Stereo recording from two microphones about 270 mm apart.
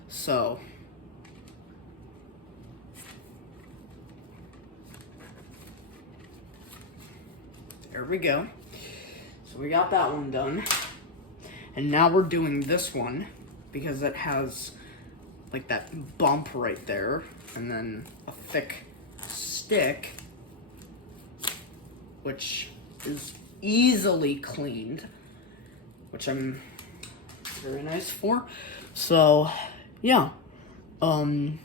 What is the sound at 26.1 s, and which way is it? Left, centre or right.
Speech, left.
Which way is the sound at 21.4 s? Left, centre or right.
Centre.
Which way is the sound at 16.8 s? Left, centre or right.
Left.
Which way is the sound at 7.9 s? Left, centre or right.
Left.